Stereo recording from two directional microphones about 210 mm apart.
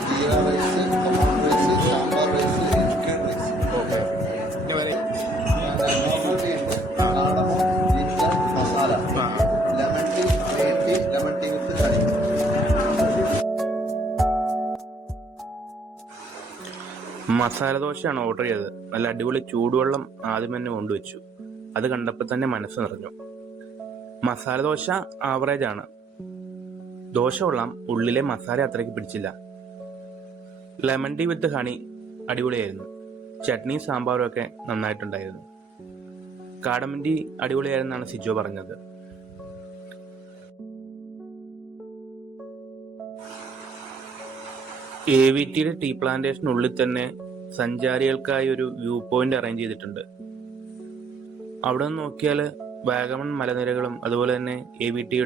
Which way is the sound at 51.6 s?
5° right (ahead or behind).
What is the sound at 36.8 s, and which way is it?
Speech, 5° right (ahead or behind).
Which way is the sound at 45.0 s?
5° right (ahead or behind).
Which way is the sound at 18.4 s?
10° right (ahead or behind).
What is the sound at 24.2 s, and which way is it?
Speech, 10° right (ahead or behind).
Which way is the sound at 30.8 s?
5° right (ahead or behind).